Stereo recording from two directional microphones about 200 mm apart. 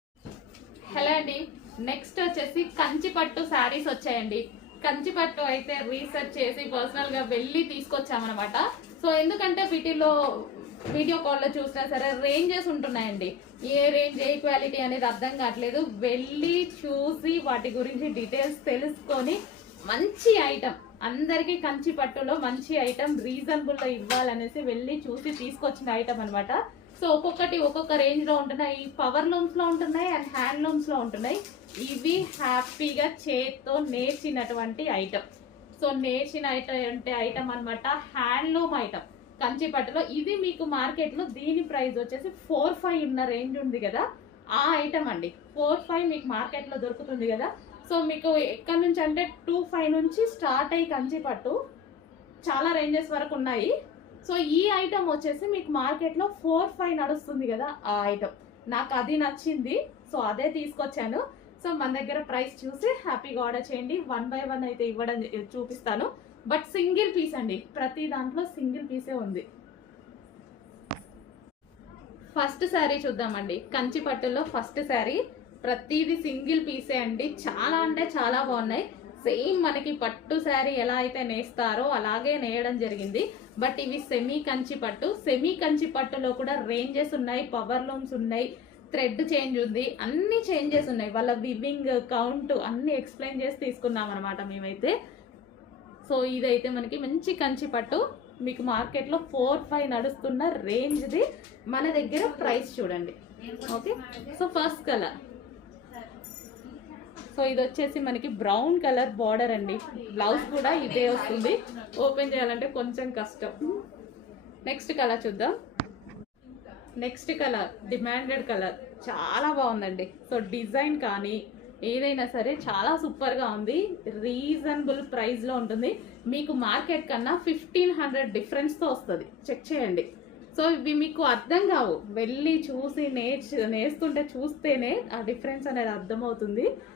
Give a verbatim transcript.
Hello అండి, next వచ్చేసి కంచిపట్టు శారీస్ వచ్చాయండి. కంచిపట్టు అయితే రీసెర్చ్ చేసి పర్సనల్గా వెళ్ళి తీసుకొచ్చామన్నమాట. సో ఎందుకంటే వీటిలో వీడియో కాల్లో చూసినా సరే రేంజెస్ ఉంటున్నాయండి. ఏ రేంజ్ ఏ క్వాలిటీ అనేది అర్థం కావట్లేదు. వెళ్ళి చూసి వాటి గురించి డీటెయిల్స్ తెలుసుకొని మంచి ఐటమ్ అందరికీ కంచిపట్టులో మంచి ఐటమ్ రీజనబుల్లో ఇవ్వాలనేసి వెళ్ళి చూసి తీసుకొచ్చిన ఐటమ్ అనమాట. సో ఒక్కొక్కటి ఒక్కొక్క రేంజ్లో ఉంటున్నాయి. పవర్ లూమ్స్లో ఉంటున్నాయి అండ్ హ్యాండ్లూమ్స్లో ఉంటున్నాయి. ఇవి హ్యాపీగా చేత్తో నేర్చినటువంటి ఐటమ్. సో నేర్చిన ఐటమ్ అంటే ఐటమ్ అనమాట, హ్యాండ్లూమ్ ఐటమ్ కంచిపట్టులో. ఇది మీకు మార్కెట్లో దీని ప్రైస్ వచ్చేసి ఫోర్ ఫైవ్ ఉన్న రేంజ్ ఉంది కదా, ఆ ఐటమ్ అండి. ఫోర్ ఫైవ్ మీకు మార్కెట్లో దొరుకుతుంది కదా. సో మీకు ఎక్కడి నుంచి అంటే టూ ఫైవ్ నుంచి స్టార్ట్ అయ్యి కంచిపట్టు చాలా రేంజెస్ వరకు ఉన్నాయి. సో ఈ ఐటమ్ వచ్చేసి మీకు మార్కెట్లో ఫోర్ ఫైవ్ నడుస్తుంది కదా, ఆ ఐటమ్ నాకు అది నచ్చింది. సో అదే తీసుకొచ్చాను. సో మన దగ్గర ప్రైస్ చూసి హ్యాపీగా ఆర్డర్ చేయండి. వన్ బై వన్ అయితే ఇవ్వడం చూపిస్తాను, బట్ సింగిల్ పీస్ అండి. ప్రతి దాంట్లో సింగిల్ పీసే ఉంది. ఫస్ట్ శారీ చూద్దామండి. కంచిపట్టులో ఫస్ట్ శారీ ప్రతిది సింగిల్ పీసే అండి. చాలా అంటే చాలా బాగున్నాయి. సేమ్ మనకి పట్టు శారీ ఎలా అయితే నేస్తారో అలాగే నేయడం జరిగింది. బట్ ఇవి సెమీ కంచి పట్టు. సెమీ కంచి పట్టులో కూడా రేంజెస్ ఉన్నాయి, పవర్ లూమ్స్ ఉన్నాయి, థ్రెడ్ చేంజ్ ఉంది, అన్ని చేంజెస్ ఉన్నాయి. వాళ్ళ వివింగ్ కౌంట్ అన్ని ఎక్స్ప్లెయిన్ చేసి తీసుకున్నాం అనమాట మేమైతే. సో ఇదైతే మనకి మంచి కంచి పట్టు. మీకు మార్కెట్లో ఫోర్ ఫైవ్ నడుస్తున్న రేంజ్ది. మన దగ్గర ప్రైస్ చూడండి. Okay, so first colour. So ఇది వచ్చేసి మనకి బ్రౌన్ కలర్ బార్డర్ అండి. బ్లౌజ్ కూడా ఇదే వస్తుంది. ఓపెన్ చేయాలంటే కొంచెం కష్టం. నెక్స్ట్ కలర్ చూద్దాం. నెక్స్ట్ కలర్ డిమాండెడ్ కలర్, చాలా బాగుందండి. సో డిజైన్ కానీ ఏదైనా సరే చాలా సూపర్గా ఉంది. రీజనబుల్ ప్రైస్లో ఉంటుంది. మీకు మార్కెట్ కన్నా ఫిఫ్టీన్ హండ్రెడ్ డిఫరెన్స్తో వస్తుంది. చెక్ చేయండి. సో ఇవి మీకు అర్థం కావు, వెళ్ళి చూసి నేర్చి నేస్తుంటే చూస్తేనే ఆ డిఫరెన్స్ అనేది అర్థమవుతుంది.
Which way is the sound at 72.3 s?
25° left (ahead or behind).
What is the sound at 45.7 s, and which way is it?
A woman's voice, 20° left (ahead or behind).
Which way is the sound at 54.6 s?
25° left (ahead or behind).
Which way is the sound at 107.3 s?
20° left (ahead or behind).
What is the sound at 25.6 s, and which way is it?
A woman's voice, 25° left (ahead or behind).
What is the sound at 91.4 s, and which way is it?
A woman's voice, 20° left (ahead or behind).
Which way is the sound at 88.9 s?
20° left (ahead or behind).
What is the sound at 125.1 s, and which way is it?
A woman's voice, 25° left (ahead or behind).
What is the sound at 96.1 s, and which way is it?
A woman's voice, 25° left (ahead or behind).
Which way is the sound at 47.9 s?
20° left (ahead or behind).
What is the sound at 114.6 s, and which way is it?
A woman's voice, 20° left (ahead or behind).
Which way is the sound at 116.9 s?
25° left (ahead or behind).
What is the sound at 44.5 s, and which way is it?
A woman's voice, 20° left (ahead or behind).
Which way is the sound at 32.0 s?
25° left (ahead or behind).